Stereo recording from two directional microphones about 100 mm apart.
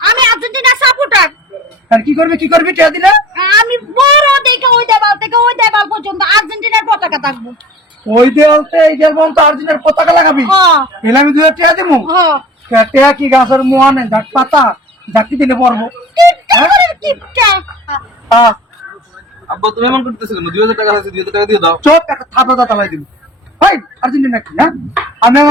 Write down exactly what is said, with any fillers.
আমি Argentina supporter. আর কি করবে কি করবে টিয়া দিলা? আমি বড় দেখে ওই দেওয়াল থেকে ওই দেওয়াল পর্যন্ত আর্জেন্টিনার পতাকা থাকবো। ওই দেওয়ালতে এই দেওয়াল পর্যন্ত আর্জেন্টিনার পতাকা লাগাবি? হ্যাঁ। এলে আমি দুই টিয়া দেবো? হ্যাঁ। টিয়া কি গাছের মোয়ানে ঝাট পাতা ঝাঁকি দিলে পড়বো? হ্যাঁ। আব্বা তুমি এমন করতেছো কেন? দুই হাজার টাকা আছে, দুই হাজার টাকা দিয়ে দাও। চোখ একটা থাপা দাঁত লাই দিবি। ভাই আর্জেন্টিনা কি? হ্যাঁ আমি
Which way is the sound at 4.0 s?
45° right (ahead or behind).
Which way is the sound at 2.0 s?
45° right (ahead or behind).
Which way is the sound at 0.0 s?
45° right (ahead or behind).